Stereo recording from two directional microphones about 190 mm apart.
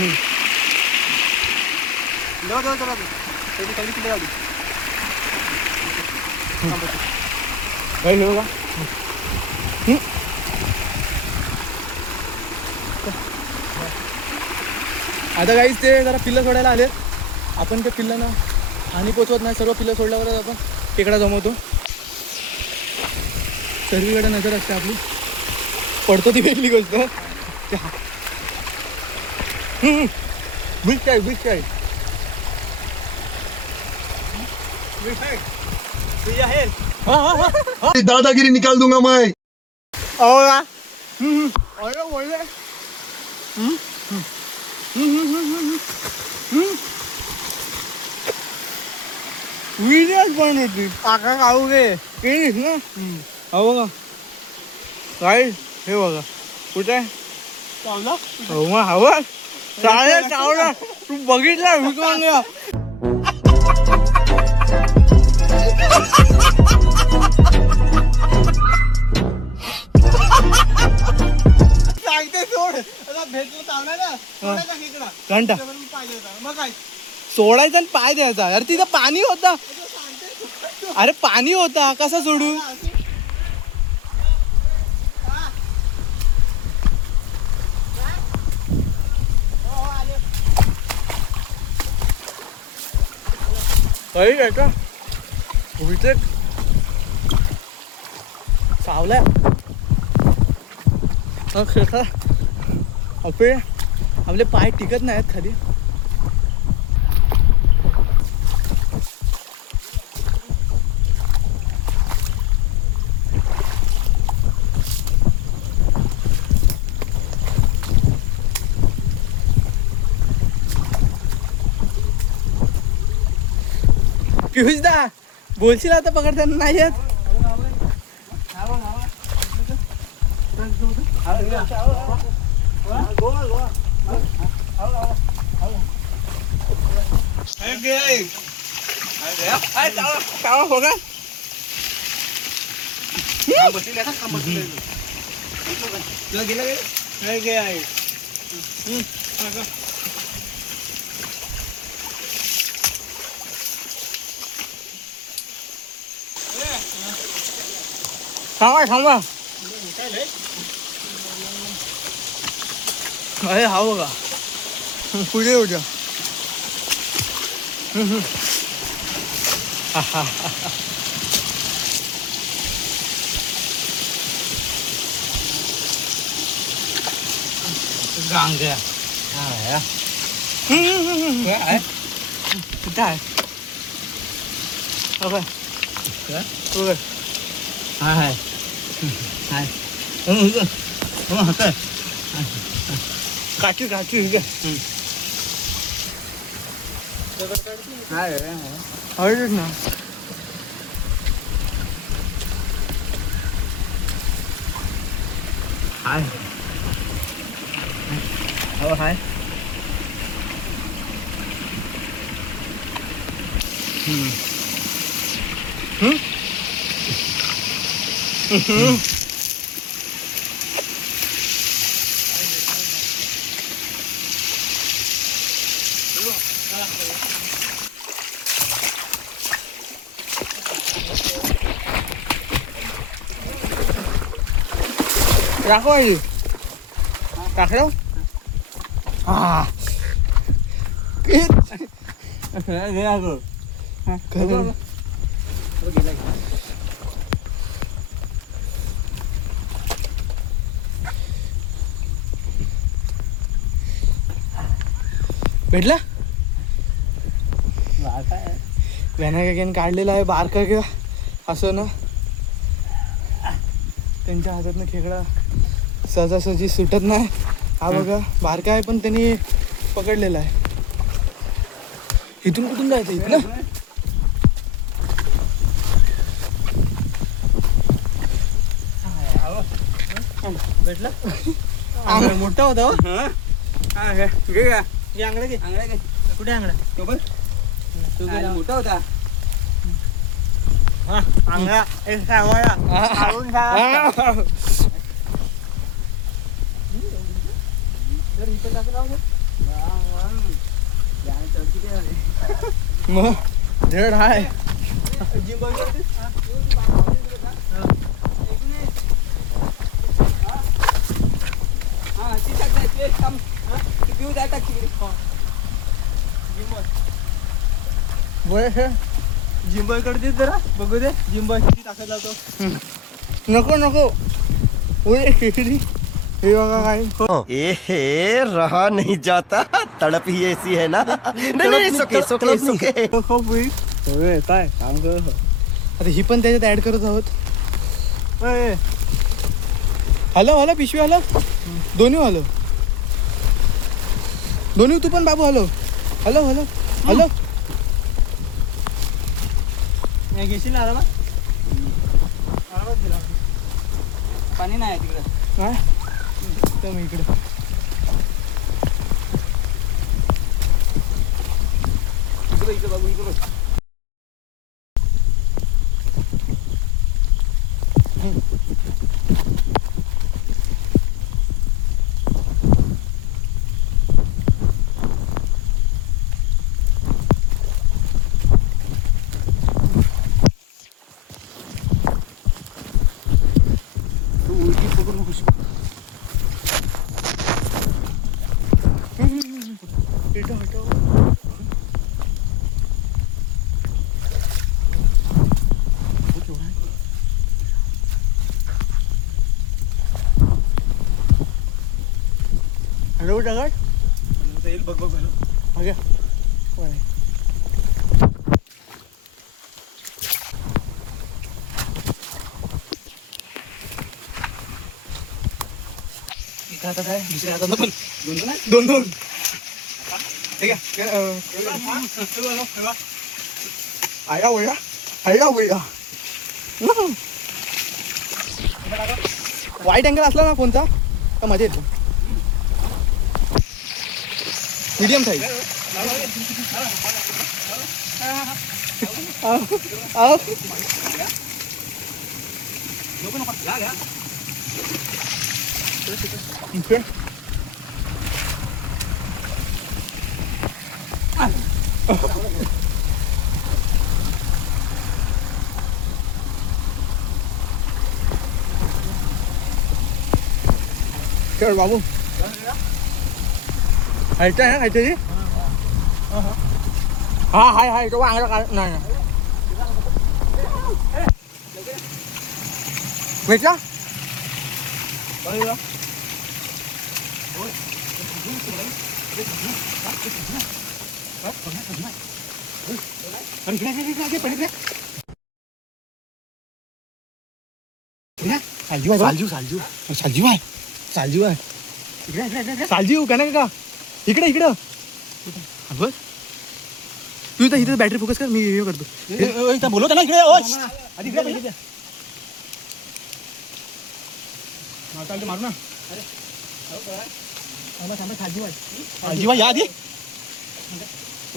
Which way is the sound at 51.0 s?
15° left (ahead or behind).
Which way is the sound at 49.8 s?
45° right (ahead or behind).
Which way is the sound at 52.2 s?
45° right (ahead or behind).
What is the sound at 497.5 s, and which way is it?
Speech, 5° right (ahead or behind).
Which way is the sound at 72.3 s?
15° left (ahead or behind).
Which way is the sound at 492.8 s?
10° left (ahead or behind).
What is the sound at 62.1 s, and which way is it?
Speech, 30° right (ahead or behind).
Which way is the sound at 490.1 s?
55° right (ahead or behind).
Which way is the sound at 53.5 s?
35° right (ahead or behind).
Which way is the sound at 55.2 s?
10° right (ahead or behind).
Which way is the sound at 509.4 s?
35° right (ahead or behind).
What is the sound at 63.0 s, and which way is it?
Music, centre (ahead or behind).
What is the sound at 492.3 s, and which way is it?
Speech, 10° right (ahead or behind).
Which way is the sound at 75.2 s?
40° right (ahead or behind).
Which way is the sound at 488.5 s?
45° right (ahead or behind).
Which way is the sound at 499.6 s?
25° right (ahead or behind).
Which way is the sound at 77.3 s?
35° right (ahead or behind).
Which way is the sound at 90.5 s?
5° right (ahead or behind).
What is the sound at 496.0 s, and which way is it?
Speech, 5° right (ahead or behind).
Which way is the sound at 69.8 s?
Centre (ahead or behind).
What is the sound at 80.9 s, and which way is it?
Speech, 30° right (ahead or behind).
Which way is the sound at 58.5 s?
5° right (ahead or behind).